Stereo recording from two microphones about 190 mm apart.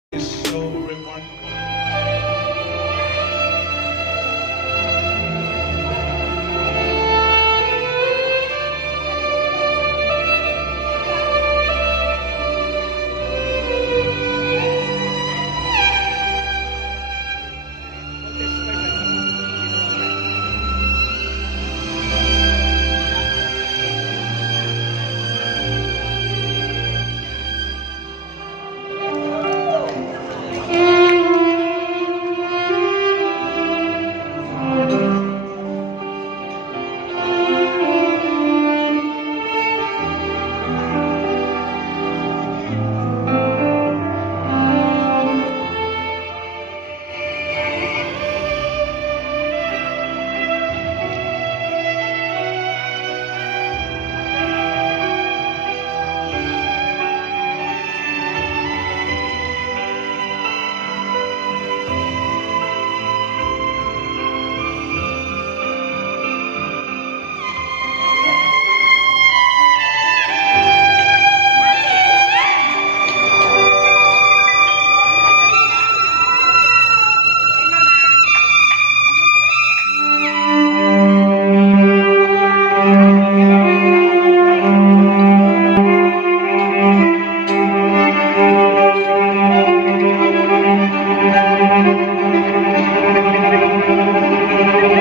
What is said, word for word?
is so remarkable.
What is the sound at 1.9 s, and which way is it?
Music, 25° right (ahead or behind).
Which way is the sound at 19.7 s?
20° right (ahead or behind).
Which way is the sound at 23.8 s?
15° right (ahead or behind).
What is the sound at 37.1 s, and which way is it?
Music, 25° right (ahead or behind).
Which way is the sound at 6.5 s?
20° right (ahead or behind).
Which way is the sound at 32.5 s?
25° right (ahead or behind).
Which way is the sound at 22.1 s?
20° right (ahead or behind).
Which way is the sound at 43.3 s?
20° right (ahead or behind).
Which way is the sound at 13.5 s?
20° right (ahead or behind).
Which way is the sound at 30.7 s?
25° right (ahead or behind).